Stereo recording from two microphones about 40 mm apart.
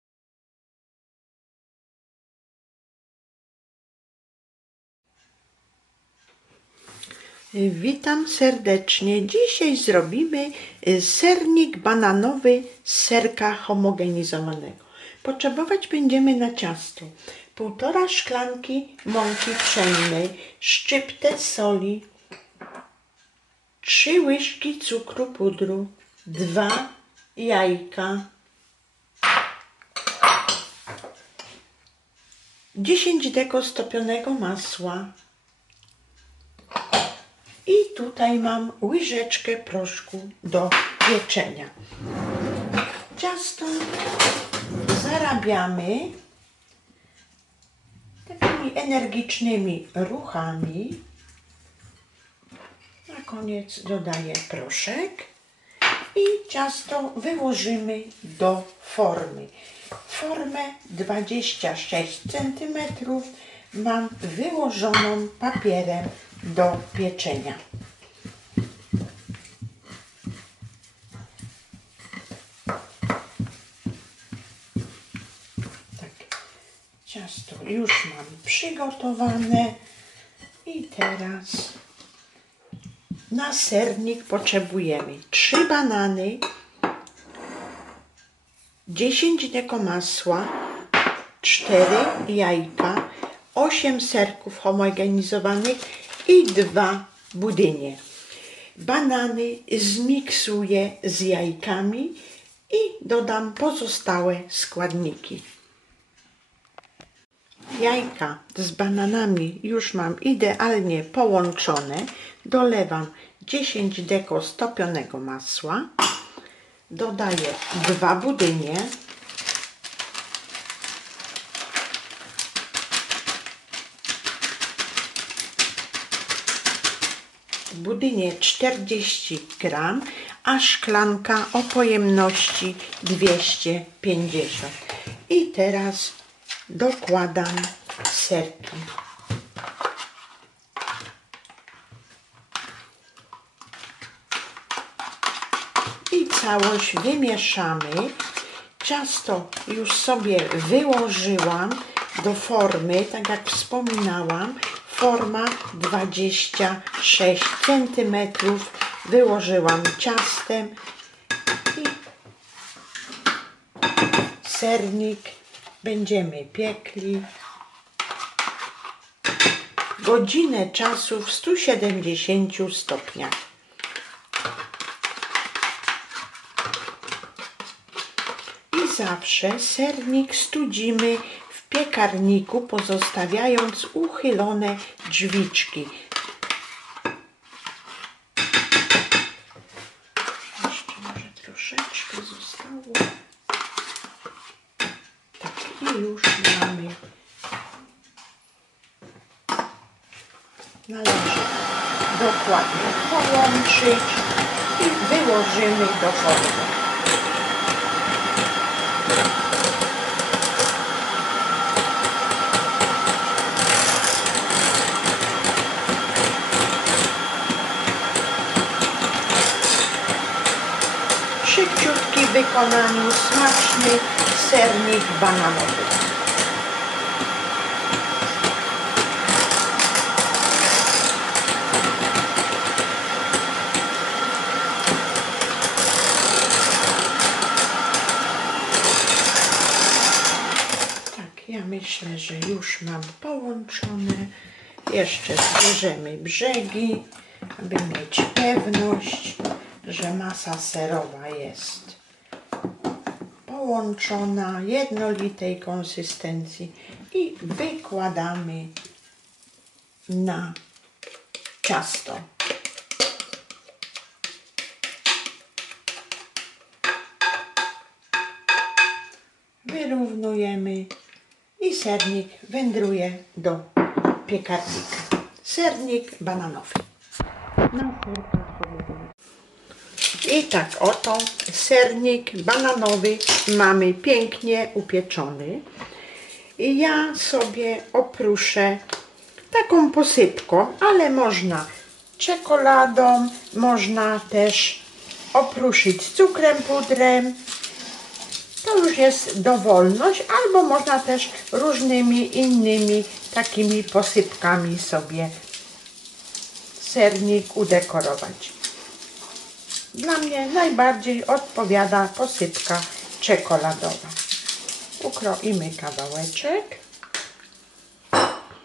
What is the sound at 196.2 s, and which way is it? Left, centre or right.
Cutlery, centre.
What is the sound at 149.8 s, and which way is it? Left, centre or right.
Speech, centre.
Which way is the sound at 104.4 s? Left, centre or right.
Right.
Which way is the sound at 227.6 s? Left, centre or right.
Centre.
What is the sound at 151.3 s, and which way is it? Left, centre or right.
Dishes, centre.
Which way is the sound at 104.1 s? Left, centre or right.
Centre.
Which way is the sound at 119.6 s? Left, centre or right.
Centre.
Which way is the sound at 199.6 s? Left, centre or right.
Centre.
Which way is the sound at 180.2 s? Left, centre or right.
Right.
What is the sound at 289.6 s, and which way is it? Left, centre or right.
Speech, right.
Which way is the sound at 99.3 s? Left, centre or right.
Centre.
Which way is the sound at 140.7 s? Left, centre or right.
Centre.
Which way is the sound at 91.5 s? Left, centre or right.
Centre.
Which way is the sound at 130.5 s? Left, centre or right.
Right.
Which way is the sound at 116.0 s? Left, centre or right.
Left.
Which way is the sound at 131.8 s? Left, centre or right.
Right.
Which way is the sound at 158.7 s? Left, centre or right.
Centre.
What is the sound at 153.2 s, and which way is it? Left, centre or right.
Speech, centre.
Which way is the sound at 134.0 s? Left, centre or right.
Centre.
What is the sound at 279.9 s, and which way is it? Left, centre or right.
Speech, centre.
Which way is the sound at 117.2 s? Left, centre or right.
Centre.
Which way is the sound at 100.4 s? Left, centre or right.
Centre.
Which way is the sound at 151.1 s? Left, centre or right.
Right.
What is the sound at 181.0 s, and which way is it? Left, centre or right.
Speech, centre.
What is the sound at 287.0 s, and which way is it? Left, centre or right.
Speech, right.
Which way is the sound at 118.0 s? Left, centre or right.
Centre.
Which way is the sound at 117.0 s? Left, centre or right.
Centre.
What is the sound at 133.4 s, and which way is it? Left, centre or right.
Speech, centre.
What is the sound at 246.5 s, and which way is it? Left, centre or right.
Speech, centre.